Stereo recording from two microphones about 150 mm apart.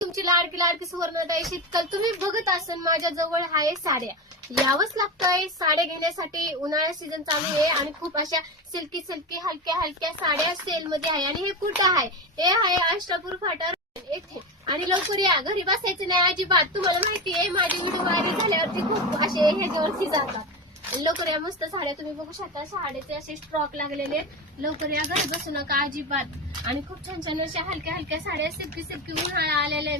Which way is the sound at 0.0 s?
20° right (ahead or behind).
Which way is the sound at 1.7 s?
25° right (ahead or behind).